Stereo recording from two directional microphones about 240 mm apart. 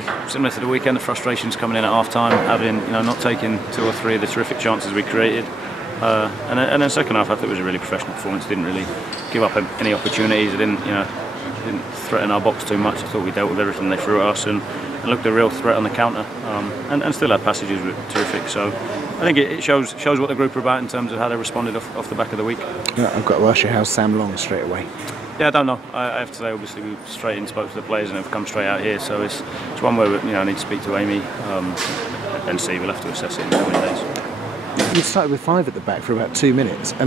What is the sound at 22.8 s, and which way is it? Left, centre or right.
Speech, right.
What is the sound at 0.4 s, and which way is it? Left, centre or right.
Speech, centre.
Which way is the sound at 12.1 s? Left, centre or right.
Centre.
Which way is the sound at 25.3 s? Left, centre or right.
Centre.